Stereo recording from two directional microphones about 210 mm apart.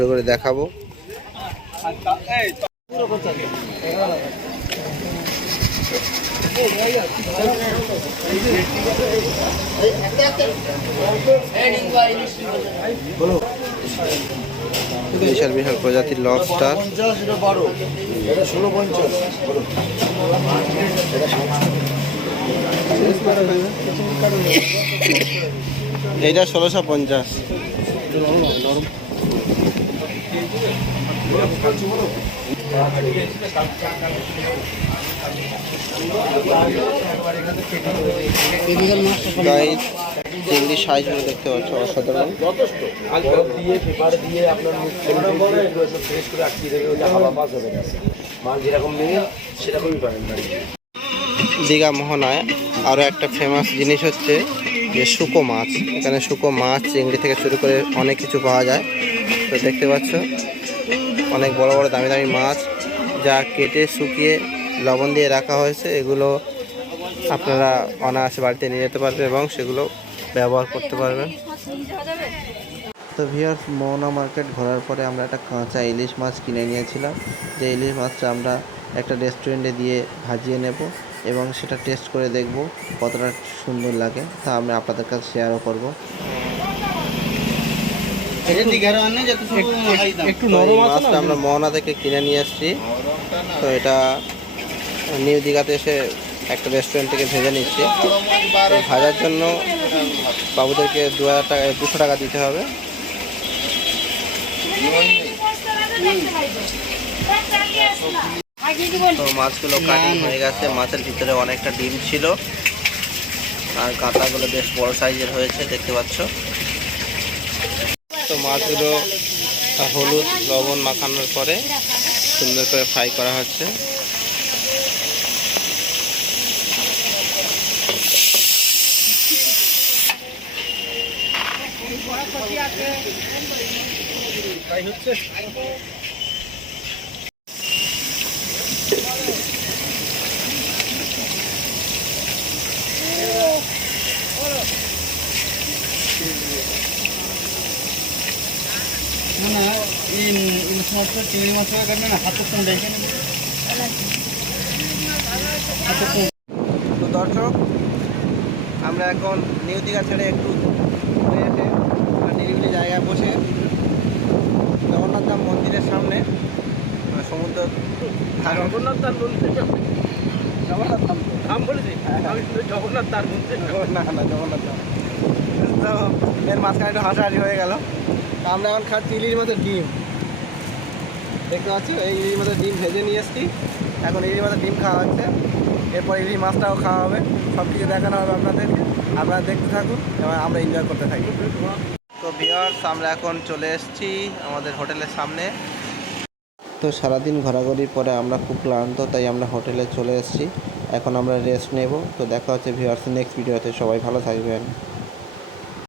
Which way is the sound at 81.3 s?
35° right (ahead or behind).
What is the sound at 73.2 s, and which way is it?
Speech, 35° right (ahead or behind).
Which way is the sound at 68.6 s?
10° right (ahead or behind).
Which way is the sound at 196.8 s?
30° right (ahead or behind).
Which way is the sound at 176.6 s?
10° right (ahead or behind).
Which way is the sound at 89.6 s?
45° right (ahead or behind).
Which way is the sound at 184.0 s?
15° right (ahead or behind).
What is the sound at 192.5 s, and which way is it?
Speech, 5° right (ahead or behind).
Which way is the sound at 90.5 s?
55° right (ahead or behind).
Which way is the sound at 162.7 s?
20° right (ahead or behind).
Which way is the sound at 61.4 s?
5° right (ahead or behind).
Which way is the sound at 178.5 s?
25° right (ahead or behind).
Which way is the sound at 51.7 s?
5° right (ahead or behind).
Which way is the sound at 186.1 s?
15° right (ahead or behind).